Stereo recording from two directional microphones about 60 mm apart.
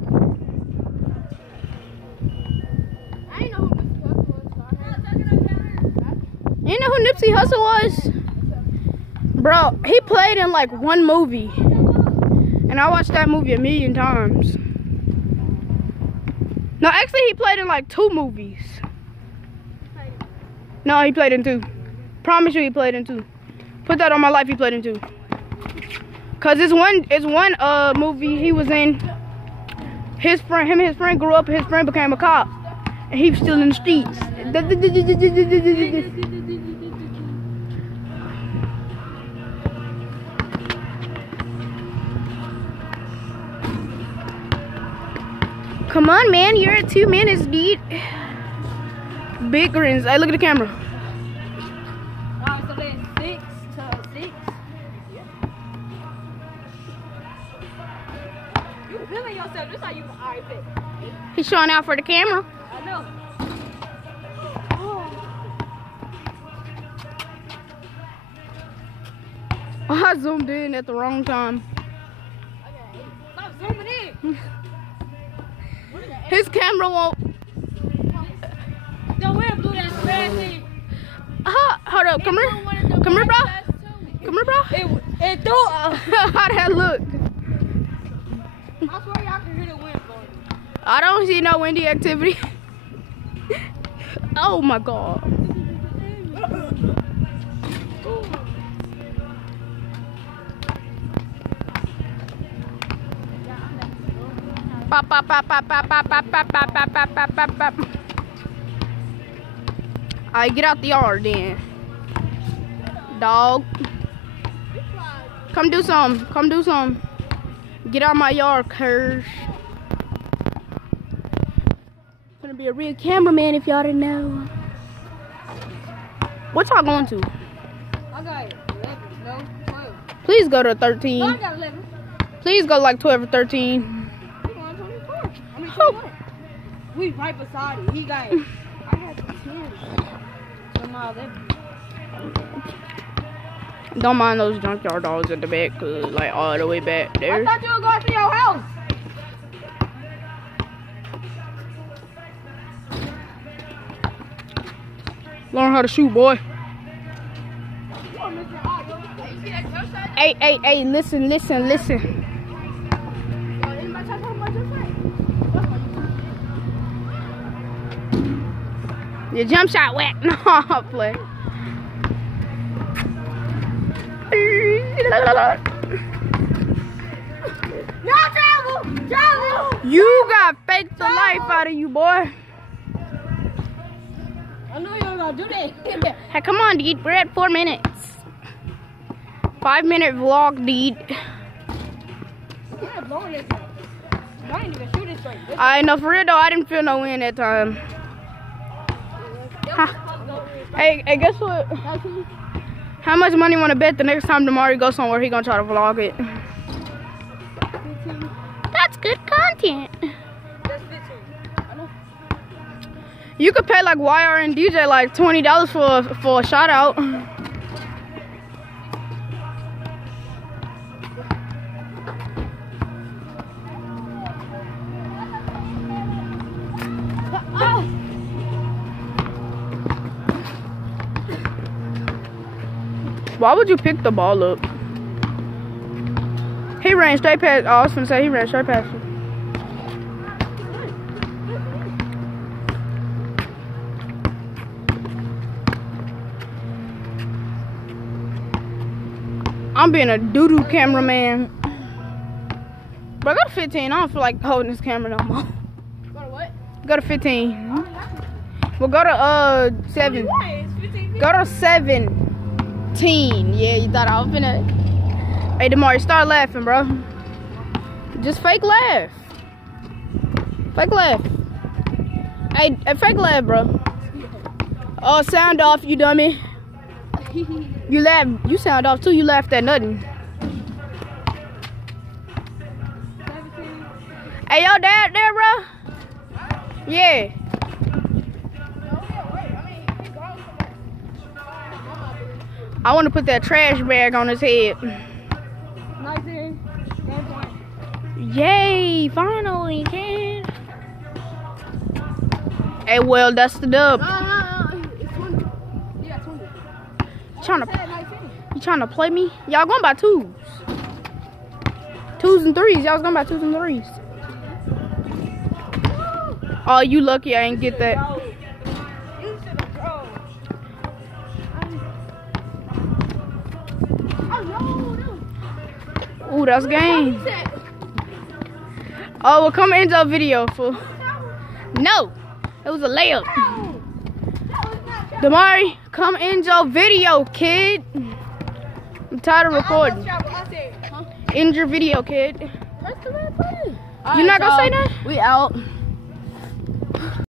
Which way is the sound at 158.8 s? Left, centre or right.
Centre.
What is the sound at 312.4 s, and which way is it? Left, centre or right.
Speech, left.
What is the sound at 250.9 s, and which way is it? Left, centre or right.
Speech, left.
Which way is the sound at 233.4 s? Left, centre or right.
Centre.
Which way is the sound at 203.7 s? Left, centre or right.
Centre.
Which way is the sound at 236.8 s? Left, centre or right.
Left.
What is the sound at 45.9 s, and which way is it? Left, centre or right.
Speech, centre.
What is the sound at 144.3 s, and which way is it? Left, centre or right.
Speech, centre.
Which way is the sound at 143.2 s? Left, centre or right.
Right.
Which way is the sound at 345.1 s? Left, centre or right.
Left.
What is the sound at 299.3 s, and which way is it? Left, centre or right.
Speech, centre.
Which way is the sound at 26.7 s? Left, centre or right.
Centre.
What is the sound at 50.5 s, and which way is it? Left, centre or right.
A woman's voice, left.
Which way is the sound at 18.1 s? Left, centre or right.
Left.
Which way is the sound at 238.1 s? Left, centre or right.
Centre.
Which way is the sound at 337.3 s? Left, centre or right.
Centre.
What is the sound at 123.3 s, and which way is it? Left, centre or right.
Speech, right.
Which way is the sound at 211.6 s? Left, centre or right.
Right.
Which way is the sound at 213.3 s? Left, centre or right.
Centre.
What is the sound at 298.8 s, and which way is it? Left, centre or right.
Speech, centre.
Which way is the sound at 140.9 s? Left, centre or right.
Left.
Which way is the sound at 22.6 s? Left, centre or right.
Centre.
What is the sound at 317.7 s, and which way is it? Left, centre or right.
Speech, right.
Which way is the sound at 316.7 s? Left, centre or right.
Centre.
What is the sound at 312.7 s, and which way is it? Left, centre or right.
Speech, left.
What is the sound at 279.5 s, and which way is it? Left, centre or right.
Speech, centre.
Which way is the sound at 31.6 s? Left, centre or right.
Left.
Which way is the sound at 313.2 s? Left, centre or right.
Left.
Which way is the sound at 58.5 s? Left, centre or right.
Right.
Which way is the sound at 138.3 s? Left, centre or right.
Left.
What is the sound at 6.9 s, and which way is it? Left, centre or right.
Speech, left.